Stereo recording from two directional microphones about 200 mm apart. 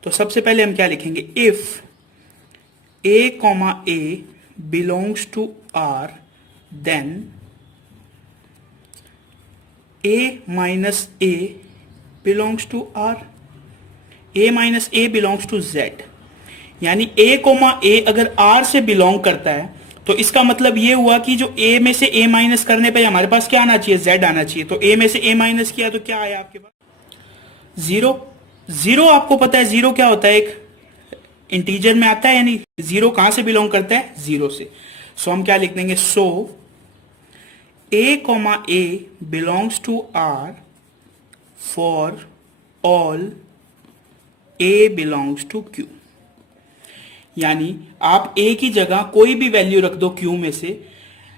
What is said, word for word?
तो सबसे पहले हम क्या लिखेंगे, if A comma A belongs to are then A minus A belongs to are, A minus A belongs to Z. यानी ए कोमा ए अगर आर से बिलोंग करता है तो इसका मतलब ये हुआ कि जो ए में से ए माइनस करने पे हमारे पास क्या आना चाहिए, जेड आना चाहिए। तो ए में से ए माइनस किया तो क्या आया आपके पास, जीरो। जीरो आपको पता है जीरो क्या होता है, एक इंटीजर में आता है, यानी जीरो कहां से बिलोंग करता है, जीरो से। सो हम क्या लिख देंगे, सो ए comma A belongs to are for all A belongs to Q. यानी आप a की जगह कोई भी वैल्यू रख दो q में से,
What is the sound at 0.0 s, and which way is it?
Speech, 40° right (ahead or behind).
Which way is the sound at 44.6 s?
40° right (ahead or behind).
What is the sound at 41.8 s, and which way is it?
Speech, 45° right (ahead or behind).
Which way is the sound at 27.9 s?
35° right (ahead or behind).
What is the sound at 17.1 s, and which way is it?
Speech, 40° right (ahead or behind).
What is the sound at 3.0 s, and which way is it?
Speech, 45° right (ahead or behind).